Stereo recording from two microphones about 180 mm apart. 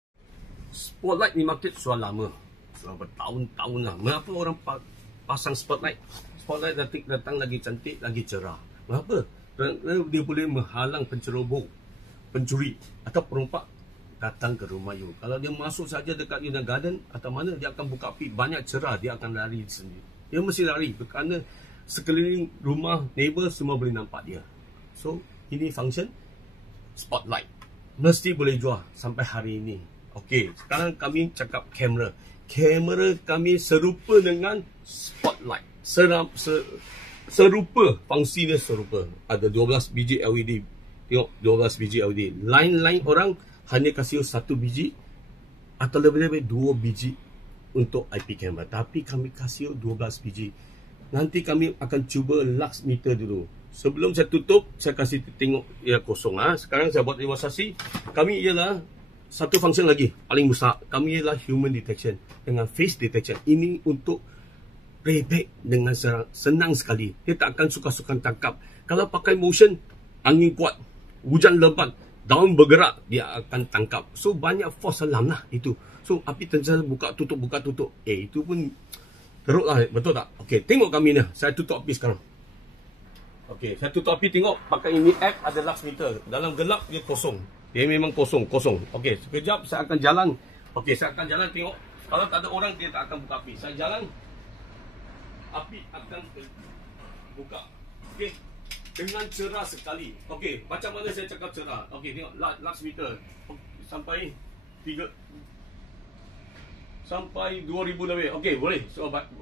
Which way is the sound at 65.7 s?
10° right (ahead or behind).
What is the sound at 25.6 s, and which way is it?
A man's voice, 15° right (ahead or behind).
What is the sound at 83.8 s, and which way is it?
Speech, 35° right (ahead or behind).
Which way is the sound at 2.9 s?
5° right (ahead or behind).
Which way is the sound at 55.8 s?
5° left (ahead or behind).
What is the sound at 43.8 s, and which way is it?
Speech, 15° right (ahead or behind).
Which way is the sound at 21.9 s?
10° right (ahead or behind).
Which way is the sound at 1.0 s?
10° right (ahead or behind).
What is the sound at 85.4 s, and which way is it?
A man's voice, 20° left (ahead or behind).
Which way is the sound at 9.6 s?
15° right (ahead or behind).